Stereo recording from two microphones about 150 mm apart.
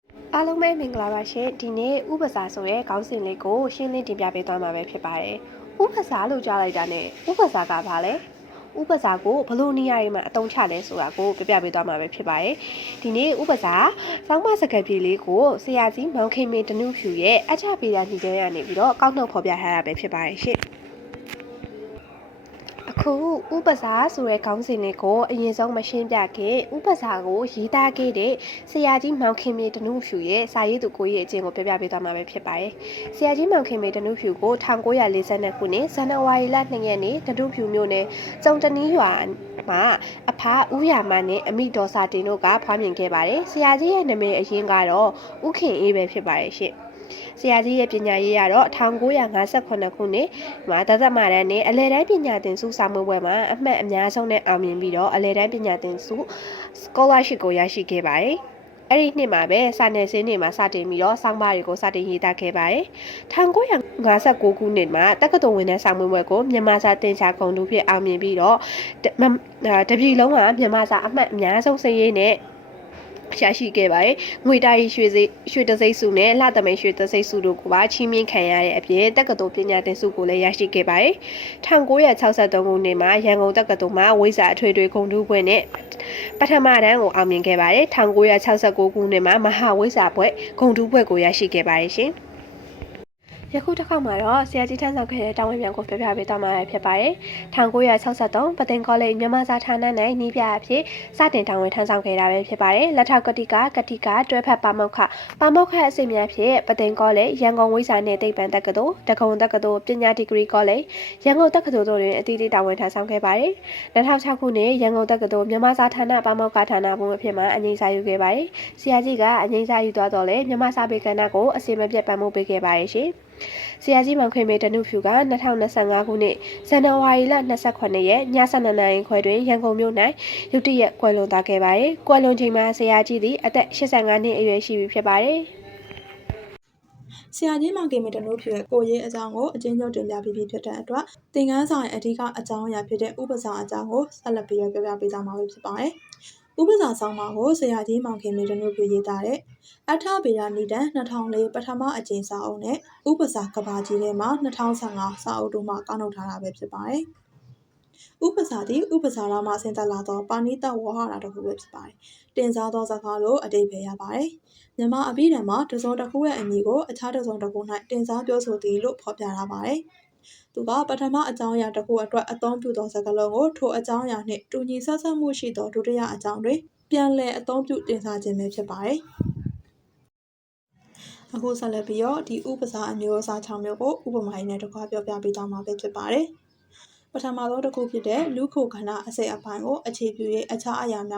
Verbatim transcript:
အားလုံးပဲမင်္ဂလာပါရှင်ဒီနေ့ဥပစာဆိုတဲ့ခေါင်းစဉ်လေးကိုရှင်းလင်းတင်ပြပေးသွားမှာပဲဖြစ်ပါတယ်ဥပစာလို့ကြားလိုက်တာနဲ့ဥပစာကဘာလဲဥပစာကိုဘလို့နေရာတွေမှာအသုံးချလဲဆိုတာကိုပြပြပေးသွားမှာပဲဖြစ်ပါတယ်ဒီနေ့ဥပစာစောင်းမစကားပြေလေးကိုဆရာကြီးမောင်ခင်မင်းတနုဖြူရဲ့အချပေတာညီတဲ့ရနေပြီးတော့ကောက်နှုတ်ဖော်ပြထားတာပဲဖြစ်ပါတယ်ရှင်အခုဥပစာဆိုတဲ့ခေါင်းစဉ်လေးကိုအရင်ဆုံးမရှင်းပြခင်ဥပစာကိုရေးသားခဲ့တဲ့ဆရာကြီးမောင်ခင်မင်းတနုဖြူရဲ့စာရေးသူကိုကြီးရဲ့အကျင့်ကိုပြပြပေးသွားမှာပဲဖြစ်ပါတယ်ဆရာကြီးမောင်ခင်မင်းတနုဖြူကို၁၉၄၂ခုနှစ်ဇန်နဝါရီလ၂ရက်နေ့တနုဖြူမြို့နယ်ကျုံတနီးရွာမှာအဖဦးရမနဲ့အမိဒေါ်စာတင်တို့ကဖွားမြင်ခဲ့ပါတယ်ဆရာကြီးရဲ့နာမည်အရင်းကတော့ဦးခင်အေးပဲဖြစ်ပါတယ်ရှင့်ဆရာကြီးရဲ့ပညာရေးကတော့၁၉၅၇ခုနှစ်မှာတသက်မာတန်းနဲ့အလယ်တန်းပညာသင်ဆုစာမေးပွဲမှာအမှတ်အများဆုံးနဲ့အောင်မြင်ပြီးတော့အလယ်တန်းပညာသင်ဆု scholarship ကိုရရှိခဲ့ပါတယ်။အဲ့ဒီနှစ်မှာပဲစာနယ်ဇင်းတွေမှာစတင်ပြီးတော့ဆောင်းပါးတွေကိုစတင်ရေးသားခဲ့ပါတယ်။၁၉၅၉ခုနှစ်မှာတက္ကသိုလ်ဝင်တန်းစာမေးပွဲကိုမြန်မာစာသင်ကြားဂုဏ်ထူးဖြင့်အောင်မြင်ပြီးတော့တပြည်လုံးကမြန်မာစာအမှတ်အများဆုံးစာရင်းနဲ့ရရှိခဲ့ပါတယ်။ငွေတာရီရွှေစိရွှေတစိမ့်စုနဲ့လှသမိန်ရွှေတစိမ့်စုတို့ကပါချီးမြှင့်ခံရတဲ့အပြင်တက္ကသိုလ်ပညာသင်ဆုကိုလည်းရရှိခဲ့ပါတယ်။၁၉၆၃ခုနှစ်မှာရန်ကုန်တက္ကသိုလ်မှာဝိဇ္ဇာအထွေထွေဂုဏ်ထူးဘွဲ့နဲ့ပထမတန်းကိုအောင်မြင်ခဲ့ပါတယ်။၁၉၆၉ခုနှစ်မှာမဟာဝိဇ္ဇာဘွဲ့ဂုဏ်ထူးဘွဲ့ကိုရရှိခဲ့ပါတယ်ရှင်။ယခုတစ်ခါမှာတော့ဆရာကြီးထမ်းဆောင်ခဲ့တဲ့တာဝန်ပြန်ကိုပြပြပေးသွားမှာဖြစ်ပါတယ်။၁၉၆၃ပသိမ်ကောလိပ်မြန်မာစာဌာန၌နီးပြအဖြစ်စတင်တာဝန်ထမ်းဆောင်ခဲ့တာပဲဖြစ်ပါတယ်။လက်ထောက်ကတိကကတိကတွဲဖက်ပါမောက္ခပါမောက္ခအဆင့်များဖြင့်ပသိမ်ကောလိပ်ရန်ကုန်ဝိဇ္ဇာနဲ့သိပ္ပံတက္ကသိုလ်ဒဂုံတက္ကသိုလ်ပညာဒီဂရီကောလိပ်ရန်ကုန်တက္ကသိုလ်တို့တွင်အသီးသီးတာဝန်ထမ်းဆောင်ခဲ့ပါတယ်။၂၀၀၆ခုနှစ်ရန်ကုန်တက္ကသိုလ်မြန်မာစာဌာနပါမောက္ခဌာနဘုံအဖြစ်မှအငြိမ်းစားယူခဲ့ပါတယ်။ဆရာကြီးကအငြိမ်းစားယူသွားတော့လေမြန်မာစာပေကဏ္ဍကိုအစီအမပြတ်ပံ့ပိုးပေးခဲ့ပါတယ်ရှင်။ဆရာကြီးမောင်ခင်မင်းတနုဖြူက၂၀၂၅ခုနှစ်ဇန်နဝါရီလ၂၇ရက်ည၁၂နာရီခွဲတွင်ရန်ကုန်မြို့၌ရုတ်တရက်ကွယ်လွန်သွားခဲ့ပါတယ်။ကွယ်လွန်ချိန်မှာဆရာကြီးသည်အသက်၈၅နှစ်အရွယ်ရှိပြီဖြစ်ပါတယ်။ဆရာကြီးမောင်ခင်မင်းတနုဖြူရဲ့ကိုရေးအကြောင်းကိုအကျဉ်းချုပ်တင်ပြပြီးဖြစ်တဲ့အတွက်သင်ခန်းစာရဲ့အဓိကအကြောင်းအရာဖြစ်တဲ့ဥပစာအကြောင်းကိုဆက်လက်ပြီးတော့ပြောပြပေးသွားမှာဖြစ်ပါတယ်။ဥပစာဆောင်မှာကိုဆရာကြီးမောင်ခင်မင်းတနုဖြူရေးသားတဲ့အထဗေဒနိဒံ၂၀၀၄ပထမအကျဉ်းစာအုပ်နဲ့ဥပစာကဘာကြီးထဲမှာ၂၀၁၅စာအုပ်တို့မှကောက်နှုတ်ထားတာပဲဖြစ်ပါတယ်။ဥပစာသည်ဥပစာရမှဆင်းသက်လာသောပါဏိတဝါဟာရတစ်ခုပဲဖြစ်ပါတယ်။တင်စားသောစကားလို့အဓိပ္ပာယ်ရပါတယ်။မြန်မာအဘိဓမ္မာတစ်စုံတစ်ခုရဲ့အမည်ကိုအခြားတစ်စုံတစ်ခု၌တင်စားပြောဆိုသည်လို့ဖော်ပြထားပါတယ်။သူကပထမအကြောင်းအရာတစ်ခုအတွက်အသုံးပြုသောစကားလုံးကိုထိုအကြောင်းအရာနှင့်တူညီဆက်စပ်မှုရှိသောဒုတိယအကြောင်းတွင်ပြန်လည်အသုံးပြုတင်စားခြင်းပဲဖြစ်ပါတယ်။အခုဆက်လက်ပြီးတော့ဒီဥပစာအမျိုးအစား၆မျိုးကိုဥပမာရင်းနဲ့တကွာပြောပြပေးသွားမှာပဲဖြစ်ပါတယ်။ပထမဆုံးတစ်ခုဖြစ်တဲ့လူခိုခန္ဓာအစိတ်အပိုင်းကိုအခြေပြု၍အခြားအရာများ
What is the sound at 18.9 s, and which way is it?
A woman's voice, 25° left (ahead or behind).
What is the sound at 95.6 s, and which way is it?
A woman's voice, 25° left (ahead or behind).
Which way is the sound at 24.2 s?
30° left (ahead or behind).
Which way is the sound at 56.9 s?
35° left (ahead or behind).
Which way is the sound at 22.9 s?
20° left (ahead or behind).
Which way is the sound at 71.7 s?
35° left (ahead or behind).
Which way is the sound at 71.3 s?
40° left (ahead or behind).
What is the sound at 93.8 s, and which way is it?
A woman's voice, 25° left (ahead or behind).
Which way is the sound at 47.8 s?
40° left (ahead or behind).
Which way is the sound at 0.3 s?
30° left (ahead or behind).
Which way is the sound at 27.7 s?
35° left (ahead or behind).